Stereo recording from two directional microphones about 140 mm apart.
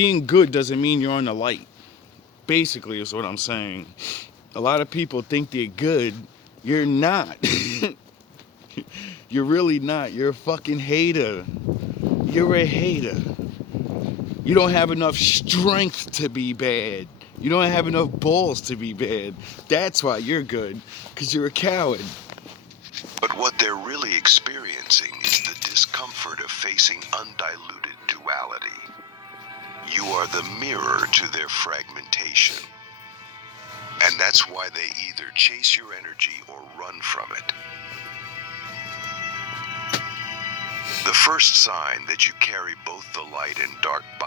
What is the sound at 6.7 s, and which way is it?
Speech, 30° left (ahead or behind).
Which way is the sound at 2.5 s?
15° left (ahead or behind).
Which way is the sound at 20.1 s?
25° left (ahead or behind).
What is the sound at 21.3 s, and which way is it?
Speech, 20° left (ahead or behind).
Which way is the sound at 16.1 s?
10° left (ahead or behind).